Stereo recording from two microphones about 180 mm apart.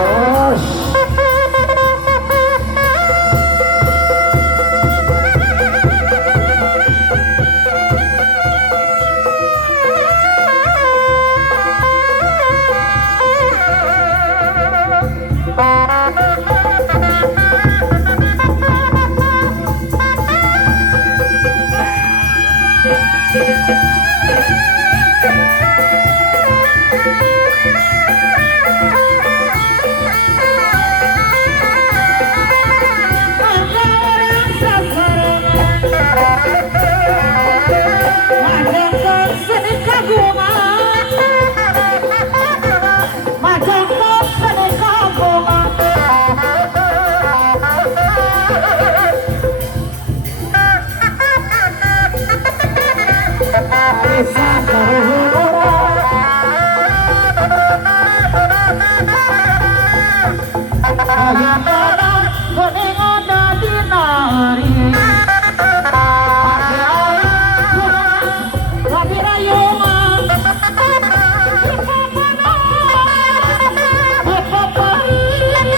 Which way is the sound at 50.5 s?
45° right (ahead or behind).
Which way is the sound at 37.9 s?
50° right (ahead or behind).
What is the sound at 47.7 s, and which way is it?
Music, 25° right (ahead or behind).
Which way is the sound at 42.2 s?
20° right (ahead or behind).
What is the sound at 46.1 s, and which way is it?
Music, 45° right (ahead or behind).